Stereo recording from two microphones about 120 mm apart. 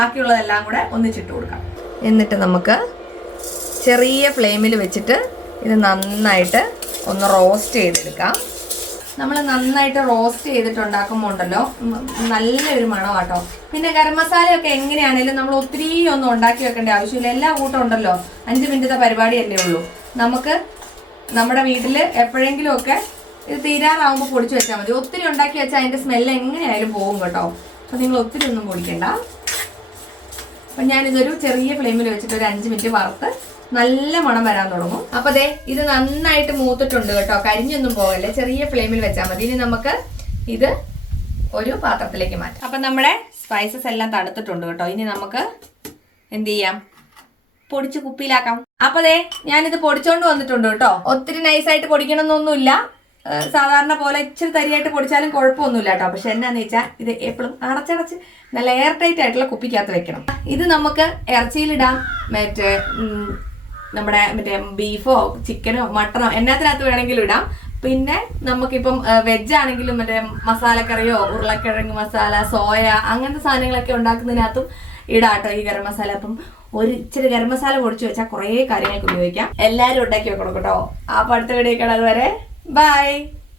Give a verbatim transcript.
ബാക്കിയുള്ളതെല്ലാം കൂടെ ഒന്നിച്ചിട്ട് കൊടുക്കാം. എന്നിട്ട് നമുക്ക് ചെറിയ ഫ്ലെയിമിൽ വെച്ചിട്ട് ഇത് നന്നായിട്ട് ഒന്ന് റോസ്റ്റ് ചെയ്തെടുക്കാം. നമ്മൾ നന്നായിട്ട് റോസ്റ്റ് ചെയ്തിട്ടുണ്ടാക്കുമ്പോൾ ഉണ്ടല്ലോ നല്ലൊരു മണമാട്ടോ. പിന്നെ ഗരം മസാലയൊക്കെ എങ്ങനെയാണേലും നമ്മൾ ഒത്തിരി ഒന്നും ഉണ്ടാക്കി വെക്കേണ്ട ആവശ്യമില്ല. എല്ലാ കൂട്ടം ഉണ്ടല്ലോ, അഞ്ച് മിനിറ്റത്തെ പരിപാടിയല്ലേ ഉള്ളൂ. നമുക്ക് നമ്മുടെ വീട്ടിൽ എപ്പോഴെങ്കിലും ഒക്കെ ഇത് തീരാറാവുമ്പോൾ പൊടിച്ച് വെച്ചാൽ മതി. ഒത്തിരി ഉണ്ടാക്കി വെച്ചാൽ അതിൻ്റെ സ്മെല്ല് എങ്ങനെയായാലും പോകും കേട്ടോ. അപ്പം നിങ്ങൾ ഒത്തിരി ഒന്നും പൊടിക്കണ്ട. അപ്പം ഞാനിതൊരു ചെറിയ ഫ്ലെയിമിൽ വെച്ചിട്ട് ഒരു അഞ്ച് മിനിറ്റ് വറുത്ത് നല്ല മണം വരാൻ തുടങ്ങും. അപ്പൊ ദേ ഇത് നന്നായിട്ട് മൂത്തിട്ടുണ്ട് കേട്ടോ, കരിഞ്ഞൊന്നും പോകല്ലേ, ചെറിയ ഫ്ലെയിമിൽ വെച്ചാൽ മതി. ഇനി നമുക്ക് ഇത് ഒരു പാത്രത്തിലേക്ക് മാറ്റാം. അപ്പൊ നമ്മുടെ സ്പൈസസ് എല്ലാം തണുത്തിട്ടുണ്ട് കേട്ടോ. ഇനി നമുക്ക് എന്ത് ചെയ്യാം, പൊടിച്ച് കുപ്പിയിലാക്കാം. അപ്പൊ ദേ ഞാനിത് പൊടിച്ചോണ്ട് വന്നിട്ടുണ്ട് കേട്ടോ. ഒത്തിരി നൈസായിട്ട് പൊടിക്കണമെന്നൊന്നുമില്ല, സാധാരണ പോലെ ഇച്ചിരി തരിയായിട്ട് പൊടിച്ചാലും കുഴപ്പമൊന്നുമില്ല കേട്ടോ. പക്ഷെ എന്നാന്ന് വെച്ചാൽ ഇത് എപ്പോഴും അടച്ചടച്ച് നല്ല എയർ ടൈറ്റ് ആയിട്ടുള്ള കുപ്പിക്കകത്ത് വെക്കണം. ഇത് നമുക്ക് ഇറച്ചിയിലിടാം, മറ്റേ നമ്മുടെ മറ്റേ ബീഫോ ചിക്കനോ മട്ടണോ എന്നതിനകത്ത് വേണമെങ്കിലും ഇടാം. പിന്നെ നമുക്കിപ്പം വെജ് ആണെങ്കിലും മറ്റേ മസാലക്കറിയോ ഉരുളക്കിഴങ്ങ് മസാല, സോയ അങ്ങനത്തെ സാധനങ്ങളൊക്കെ ഉണ്ടാക്കുന്നതിനകത്തും ഇടാട്ടോ ഈ ഗരം മസാല. അപ്പം ഒരു ഇച്ചിരി ഗരം മസാല പൊടിച്ചു വെച്ചാൽ കുറേ കാര്യങ്ങൾക്ക് ഉപയോഗിക്കാം. എല്ലാവരും ഉണ്ടാക്കി വെക്കണം കേട്ടോ. ആ അടുത്ത വീഡിയോ കാണാതെ വരെ ബൈ.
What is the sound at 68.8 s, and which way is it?
Speech, 10° left (ahead or behind).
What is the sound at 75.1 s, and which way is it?
Speech, 15° left (ahead or behind).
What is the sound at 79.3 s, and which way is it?
Speech, 15° left (ahead or behind).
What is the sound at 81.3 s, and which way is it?
Speech, 15° left (ahead or behind).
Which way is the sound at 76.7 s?
15° left (ahead or behind).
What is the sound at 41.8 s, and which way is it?
A woman's voice, 5° left (ahead or behind).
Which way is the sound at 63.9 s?
10° left (ahead or behind).